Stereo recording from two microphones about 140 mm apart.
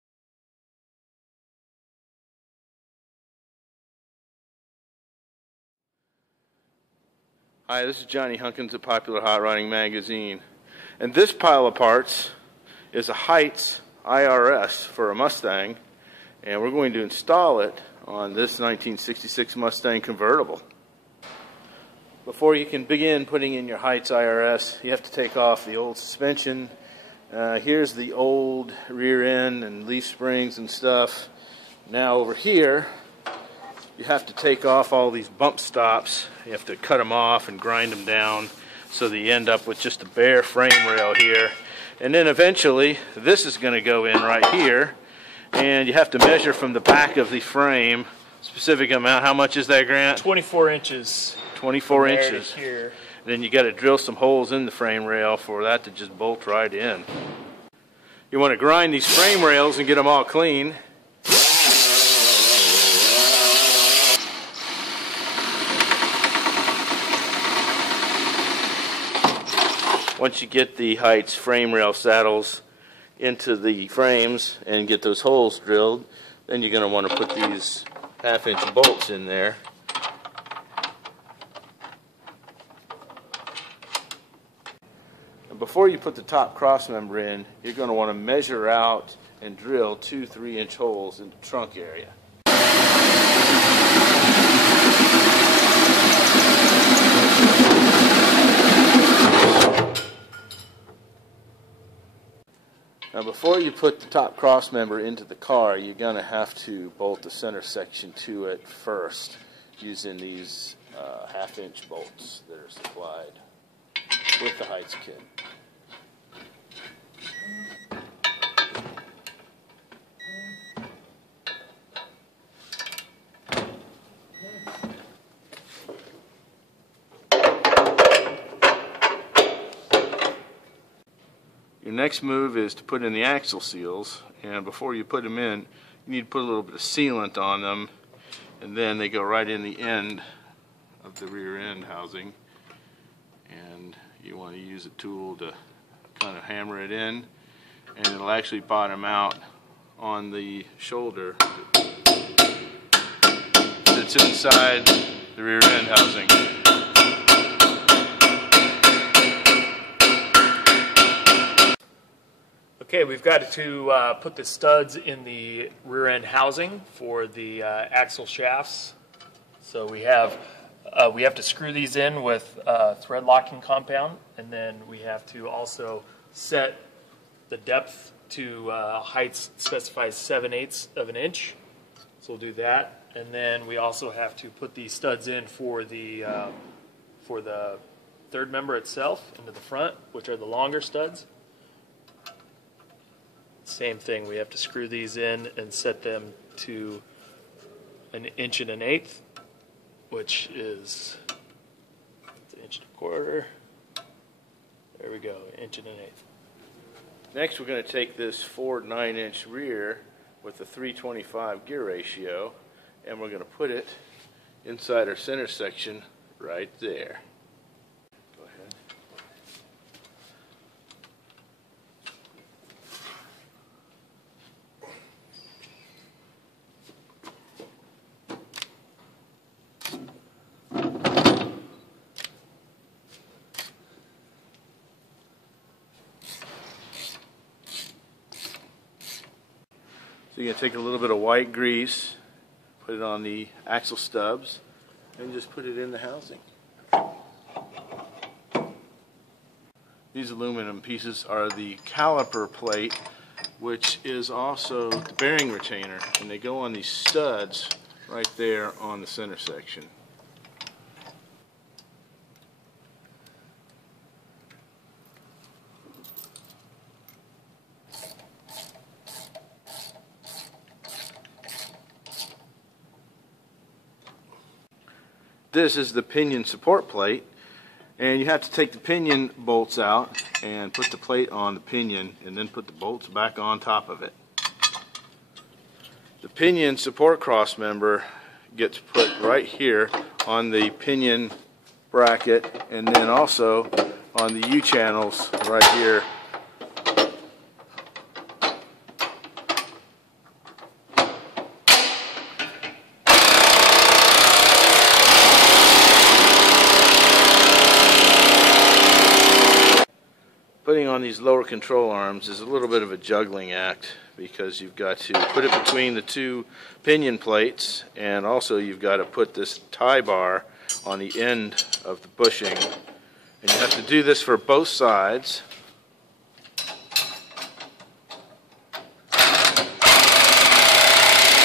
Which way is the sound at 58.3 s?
10° right (ahead or behind).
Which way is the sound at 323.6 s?
5° left (ahead or behind).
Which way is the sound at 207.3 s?
15° right (ahead or behind).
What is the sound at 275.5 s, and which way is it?
Speech, 15° left (ahead or behind).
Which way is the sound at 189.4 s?
35° left (ahead or behind).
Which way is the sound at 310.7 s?
10° left (ahead or behind).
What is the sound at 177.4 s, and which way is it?
Speech, 40° left (ahead or behind).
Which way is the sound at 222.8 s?
20° right (ahead or behind).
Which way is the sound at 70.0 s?
15° right (ahead or behind).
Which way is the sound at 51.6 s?
5° right (ahead or behind).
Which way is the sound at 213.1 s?
15° right (ahead or behind).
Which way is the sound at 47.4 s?
5° right (ahead or behind).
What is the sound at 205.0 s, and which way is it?
Speech, 55° left (ahead or behind).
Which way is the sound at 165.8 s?
40° left (ahead or behind).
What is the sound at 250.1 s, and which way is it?
Speech, 10° left (ahead or behind).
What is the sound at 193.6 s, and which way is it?
Speech, 60° left (ahead or behind).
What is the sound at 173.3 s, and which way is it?
Speech, 25° left (ahead or behind).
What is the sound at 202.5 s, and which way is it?
Speech, 55° left (ahead or behind).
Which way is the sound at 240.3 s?
15° left (ahead or behind).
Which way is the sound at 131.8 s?
Centre (ahead or behind).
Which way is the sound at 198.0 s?
65° left (ahead or behind).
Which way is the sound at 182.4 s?
45° left (ahead or behind).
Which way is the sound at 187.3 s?
35° left (ahead or behind).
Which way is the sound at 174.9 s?
25° left (ahead or behind).